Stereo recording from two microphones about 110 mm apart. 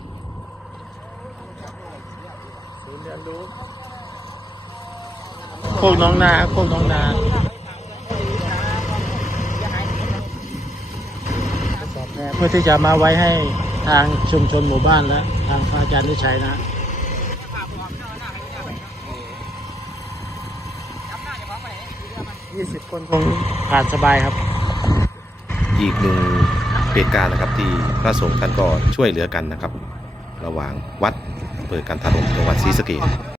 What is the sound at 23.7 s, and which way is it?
Speech, 15° right (ahead or behind).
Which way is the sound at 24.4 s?
20° left (ahead or behind).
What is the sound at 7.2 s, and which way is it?
Speech, 70° left (ahead or behind).